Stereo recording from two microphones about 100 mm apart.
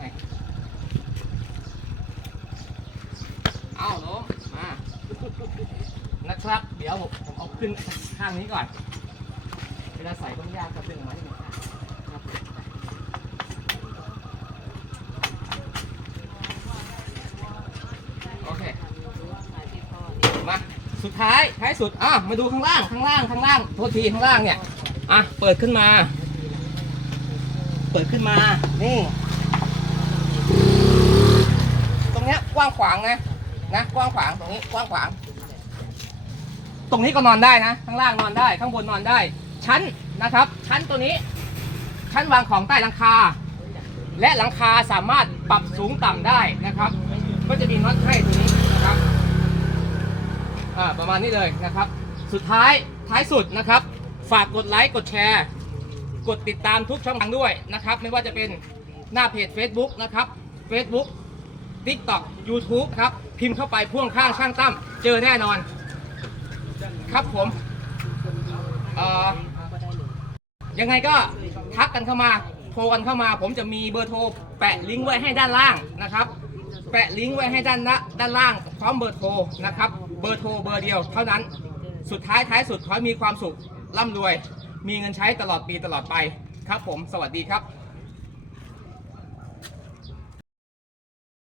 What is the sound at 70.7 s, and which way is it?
A woman's voice, 15° right (ahead or behind).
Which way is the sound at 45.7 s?
15° right (ahead or behind).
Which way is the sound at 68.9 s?
15° right (ahead or behind).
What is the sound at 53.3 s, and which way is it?
A woman's voice, 30° right (ahead or behind).